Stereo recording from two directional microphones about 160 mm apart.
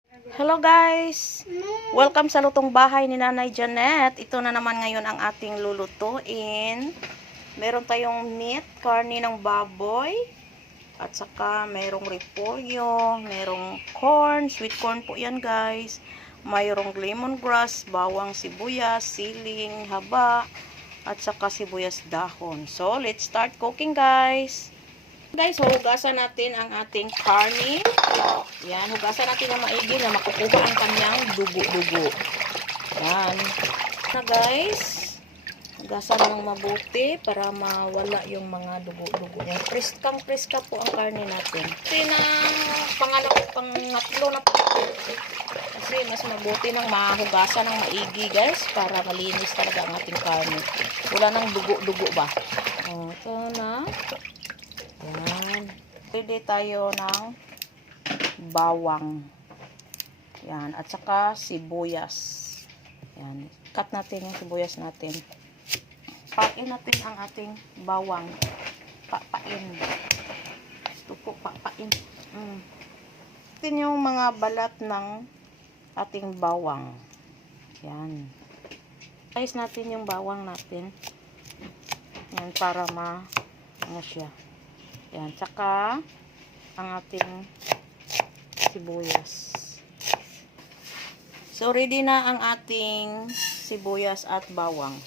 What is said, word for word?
Hello guys! Welcome sa lutong bahay ni Nanay Janet. Ito na naman ngayon ang ating lulutuin. Meron tayong meat, karne ng baboy. At saka merong repolyo, merong corn, sweet corn po yan guys. Mayroong lemongrass, bawang sibuyas, siling, haba, at saka sibuyas dahon. So, let's start cooking guys. Guys, hugasan natin ang ating karne. Yan, hugasan natin na maigi na makukuha ang kanyang dugo-dugo. Yan. Na guys, hugasan ng mabuti para mawala yung mga dugo-dugo. Yan, priskang-priska po ang karne natin. Kasi na pangalawang pangatlo na po. Kasi mas mabuti nang mahugasan ng maigi guys para malinis talaga ang ating karne. Wala nang dugo-dugo ba? O, ito na. Yan. Pwede tayo ng bawang. Yan. At saka sibuyas. Yan. Cut natin yung sibuyas natin. Pain natin ang ating bawang. Papain. Ito po, papain. Mm. Ito yung mga balat ng ating bawang. Yan. Slice natin yung bawang natin. Yan, para ma ano siya. Yan, tsaka ang ating sibuyas. So, ready na ang ating sibuyas at bawang.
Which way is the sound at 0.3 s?
5° left (ahead or behind).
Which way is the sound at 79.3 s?
10° left (ahead or behind).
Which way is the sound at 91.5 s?
30° left (ahead or behind).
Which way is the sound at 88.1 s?
10° left (ahead or behind).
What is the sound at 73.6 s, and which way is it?
Speech, 20° left (ahead or behind).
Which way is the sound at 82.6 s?
10° left (ahead or behind).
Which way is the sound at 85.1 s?
10° left (ahead or behind).